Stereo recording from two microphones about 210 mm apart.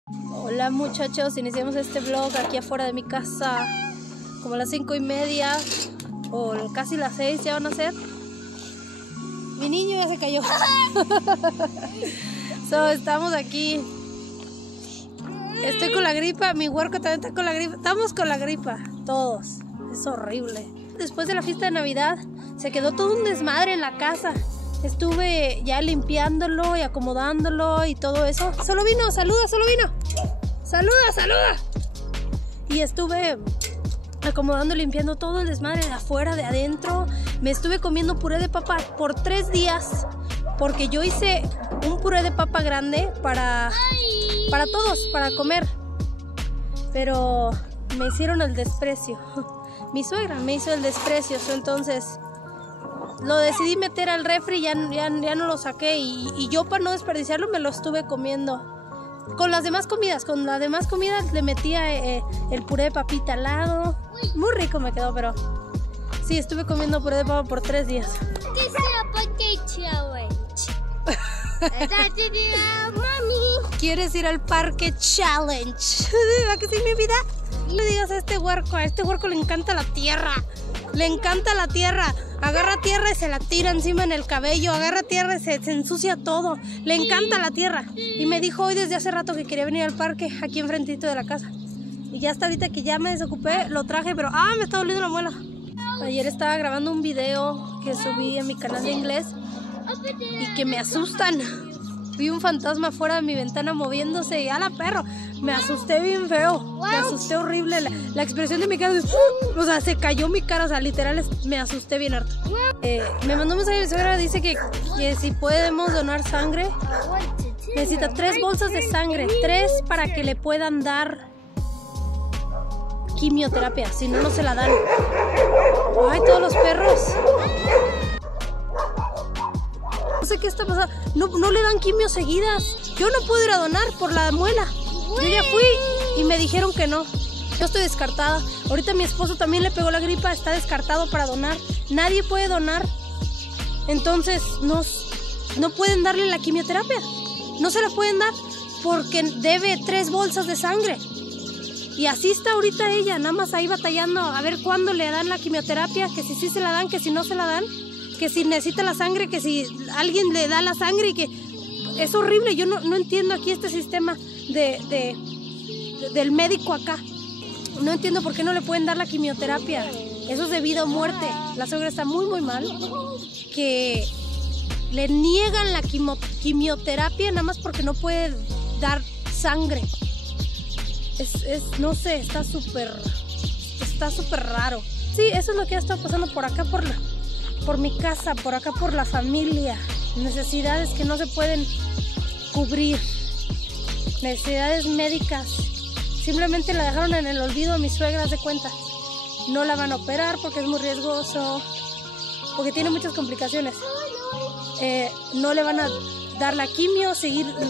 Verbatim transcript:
Hola muchachos, iniciamos este vlog aquí afuera de mi casa, como a las cinco y media o casi las seis ya van a ser. Mi niño ya se cayó. So, estamos aquí. Estoy con la gripa, mi huerco también está con la gripa. Estamos con la gripa, todos. Es horrible. Después de la fiesta de Navidad se quedó todo un desmadre en la casa. Estuve ya limpiándolo y acomodándolo y todo eso. Solo vino, saluda, solo vino. Saluda, saluda. Y estuve acomodando, limpiando todo el desmadre de afuera, de adentro. Me estuve comiendo puré de papa por tres días. Porque yo hice un puré de papa grande para, para todos, para comer. Pero me hicieron el desprecio. Mi suegra me hizo el desprecio, entonces lo decidí meter al refri, ya, ya, ya no lo saqué y, y yo para no desperdiciarlo me lo estuve comiendo. Con las demás comidas, con las demás comidas le metía eh, el puré de papita al lado. Muy rico me quedó, pero sí, estuve comiendo puré de papa por tres días. ¿Quieres ir al parque challenge? ¿A qué sí, mi vida? No le digas a este huerco, a este huerco le encanta la tierra. Le encanta la tierra. Agarra tierra y se la tira encima en el cabello. Agarra tierra y se, se ensucia todo. Le encanta la tierra. Y me dijo hoy desde hace rato que quería venir al parque aquí enfrentito de la casa. Y ya hasta ahorita que ya me desocupé, lo traje, pero ¡ah! Me está doliendo la muela. Ayer estaba grabando un video que subí en mi canal de inglés y que me asustan. Vi un fantasma fuera de mi ventana moviéndose y ¡a la perro! Me asusté bien feo, me asusté horrible. La, la expresión de mi cara, o sea, se cayó mi cara, o sea, literal, me asusté bien harto. Eh, me mandó un mensaje de mi suegra, dice que, que si podemos donar sangre. Necesita tres bolsas de sangre, tres para que le puedan dar quimioterapia, si no, no se la dan. ¡Ay, todos los perros! No sé qué está pasando, no, no le dan quimio seguidas. Yo no puedo ir a donar por la muela. Yo ya fui y me dijeron que no. Yo estoy descartada. Ahorita mi esposo también le pegó la gripa, está descartado para donar. Nadie puede donar. Entonces no, no pueden darle la quimioterapia. No se la pueden dar porque debe tres bolsas de sangre. Y así está ahorita ella, nada más ahí batallando a ver cuándo le dan la quimioterapia, que si sí se la dan, que si no se la dan, que si necesita la sangre, que si alguien le da la sangre y que... Es horrible, yo no, no entiendo aquí este sistema de, de, de, del médico acá. No entiendo por qué no le pueden dar la quimioterapia. Eso es de vida o muerte. La suegra está muy muy mal. Que le niegan la quimio, quimioterapia nada más porque no puede dar sangre. Es, es no sé, está súper está súper raro. Sí, eso es lo que ha estado pasando por acá, por, la, por mi casa, por acá, por la familia. Necesidades que no se pueden cubrir, necesidades médicas. Simplemente la dejaron en el olvido a mi suegra, de cuenta. No la van a operar porque es muy riesgoso, porque tiene muchas complicaciones. Eh, no le van a dar la quimio, seguir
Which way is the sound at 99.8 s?
45° left (ahead or behind).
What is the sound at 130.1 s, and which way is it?
Speech, 15° left (ahead or behind).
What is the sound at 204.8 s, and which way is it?
Speech, 10° left (ahead or behind).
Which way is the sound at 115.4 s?
5° left (ahead or behind).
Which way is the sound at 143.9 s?
5° left (ahead or behind).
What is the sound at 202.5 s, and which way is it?
Speech, 10° left (ahead or behind).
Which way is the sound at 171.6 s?
5° left (ahead or behind).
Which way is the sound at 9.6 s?
35° right (ahead or behind).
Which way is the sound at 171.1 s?
15° left (ahead or behind).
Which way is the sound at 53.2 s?
5° left (ahead or behind).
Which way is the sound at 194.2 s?
5° left (ahead or behind).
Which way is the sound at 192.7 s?
5° left (ahead or behind).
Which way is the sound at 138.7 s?
5° left (ahead or behind).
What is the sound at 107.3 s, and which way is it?
A woman's voice, 10° left (ahead or behind).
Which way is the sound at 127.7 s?
15° left (ahead or behind).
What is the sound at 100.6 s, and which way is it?
A woman's voice, 5° left (ahead or behind).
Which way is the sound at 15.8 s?
5° left (ahead or behind).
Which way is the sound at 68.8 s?
15° left (ahead or behind).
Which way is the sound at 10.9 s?
20° right (ahead or behind).